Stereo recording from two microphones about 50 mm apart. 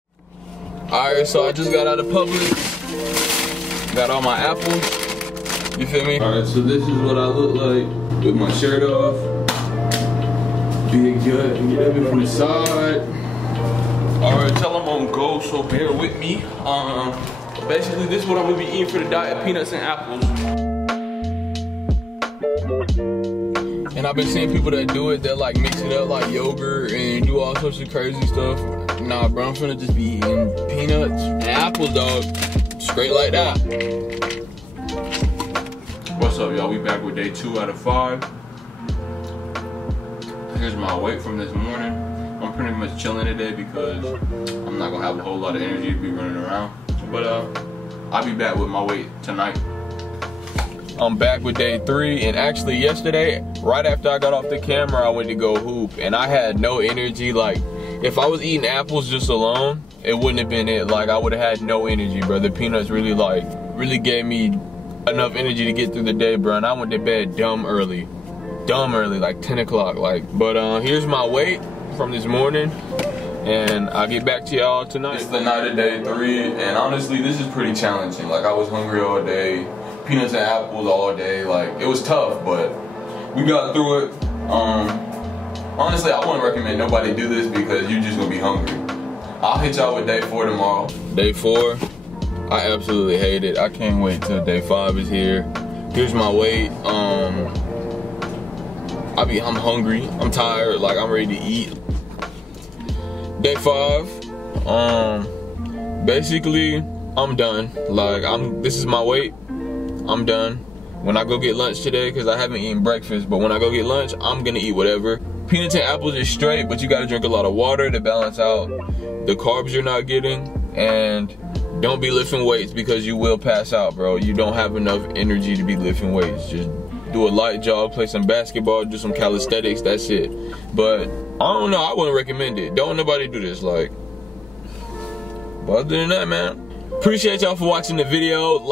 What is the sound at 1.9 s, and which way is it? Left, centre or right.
Music, centre.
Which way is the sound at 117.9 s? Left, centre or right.
Centre.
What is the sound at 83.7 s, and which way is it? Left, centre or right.
Speech, centre.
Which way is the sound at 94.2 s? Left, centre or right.
Centre.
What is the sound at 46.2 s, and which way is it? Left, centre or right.
Music, centre.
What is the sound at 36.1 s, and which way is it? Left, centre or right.
Speech, centre.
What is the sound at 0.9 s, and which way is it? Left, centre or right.
Speech, centre.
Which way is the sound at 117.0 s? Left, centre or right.
Centre.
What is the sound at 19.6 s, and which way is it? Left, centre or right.
Music, centre.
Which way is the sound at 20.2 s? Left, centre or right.
Centre.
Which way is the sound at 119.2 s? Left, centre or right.
Centre.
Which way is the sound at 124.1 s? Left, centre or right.
Centre.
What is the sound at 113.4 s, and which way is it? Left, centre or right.
Speech, centre.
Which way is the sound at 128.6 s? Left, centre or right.
Centre.